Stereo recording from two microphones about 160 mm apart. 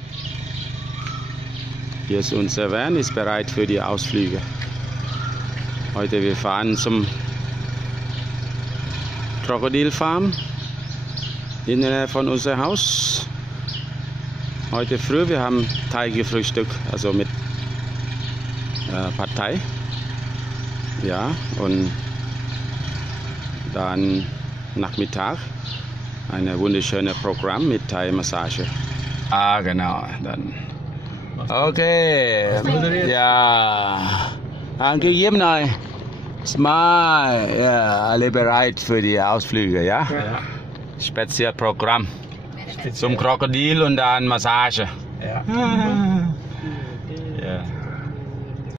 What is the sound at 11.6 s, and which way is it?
Speech, 5° left (ahead or behind).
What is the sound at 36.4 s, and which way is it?
Speech, 25° left (ahead or behind).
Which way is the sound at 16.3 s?
5° left (ahead or behind).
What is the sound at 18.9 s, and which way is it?
Speech, 5° right (ahead or behind).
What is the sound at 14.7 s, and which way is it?
Speech, centre (ahead or behind).